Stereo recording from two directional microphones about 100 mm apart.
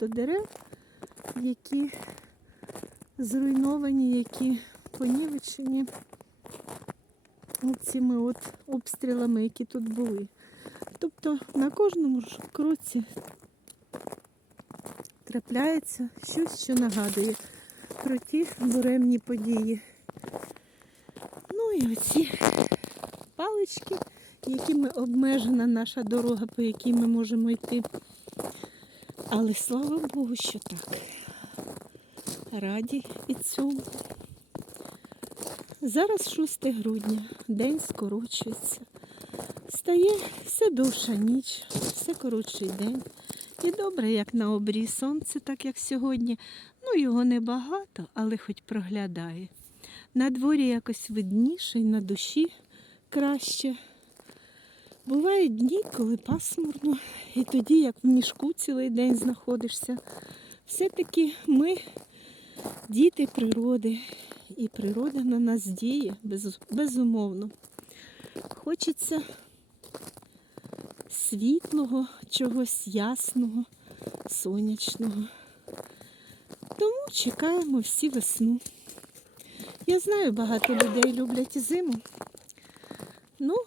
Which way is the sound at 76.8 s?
75° right (ahead or behind).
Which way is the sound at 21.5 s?
Centre (ahead or behind).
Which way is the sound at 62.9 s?
90° right.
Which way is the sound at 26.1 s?
35° right (ahead or behind).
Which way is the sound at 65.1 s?
90° right.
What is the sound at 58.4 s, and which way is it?
Speech, 70° right (ahead or behind).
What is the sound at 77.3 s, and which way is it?
Speech, 50° right (ahead or behind).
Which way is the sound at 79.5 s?
85° right.